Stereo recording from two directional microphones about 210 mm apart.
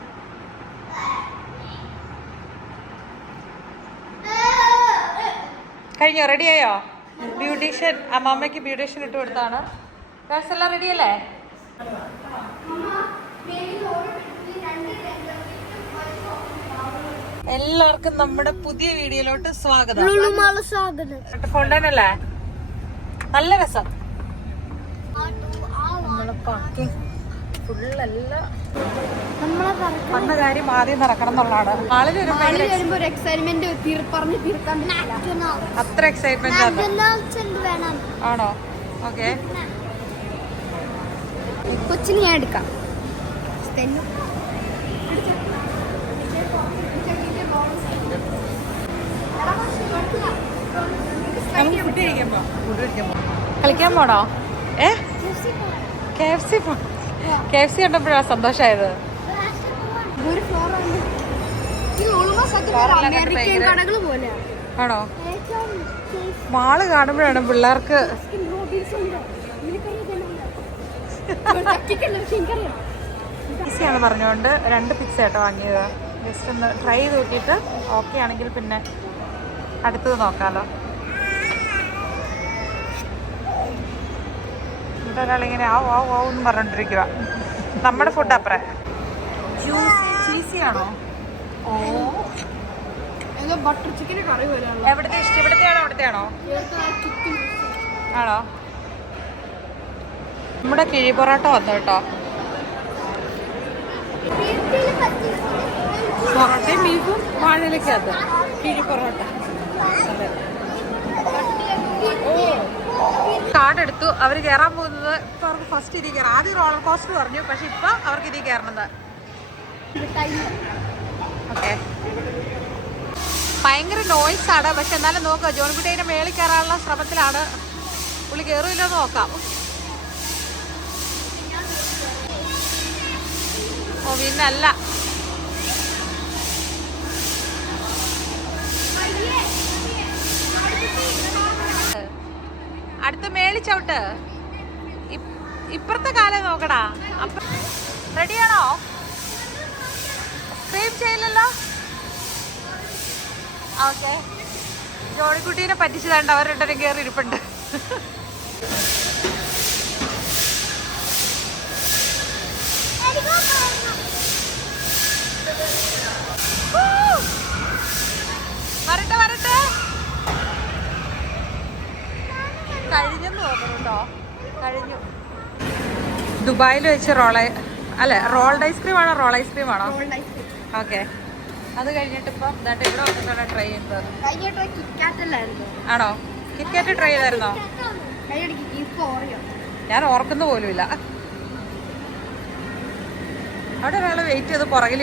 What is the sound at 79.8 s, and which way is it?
Speech, 5° right (ahead or behind).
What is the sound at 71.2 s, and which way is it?
Speech, centre (ahead or behind).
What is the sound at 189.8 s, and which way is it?
Speech, 5° left (ahead or behind).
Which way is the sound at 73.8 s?
15° right (ahead or behind).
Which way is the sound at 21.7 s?
10° left (ahead or behind).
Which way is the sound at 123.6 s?
Centre (ahead or behind).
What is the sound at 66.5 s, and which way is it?
Speech, 10° left (ahead or behind).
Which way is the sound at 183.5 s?
5° right (ahead or behind).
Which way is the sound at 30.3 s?
5° left (ahead or behind).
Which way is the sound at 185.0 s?
55° left (ahead or behind).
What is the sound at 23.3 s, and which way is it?
A woman's voice, centre (ahead or behind).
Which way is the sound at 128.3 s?
5° right (ahead or behind).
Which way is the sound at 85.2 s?
Centre (ahead or behind).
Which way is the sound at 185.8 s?
Centre (ahead or behind).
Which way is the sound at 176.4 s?
5° left (ahead or behind).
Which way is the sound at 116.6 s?
15° right (ahead or behind).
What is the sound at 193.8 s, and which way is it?
Speech, centre (ahead or behind).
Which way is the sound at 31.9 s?
Centre (ahead or behind).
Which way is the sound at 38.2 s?
5° left (ahead or behind).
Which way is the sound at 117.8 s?
Centre (ahead or behind).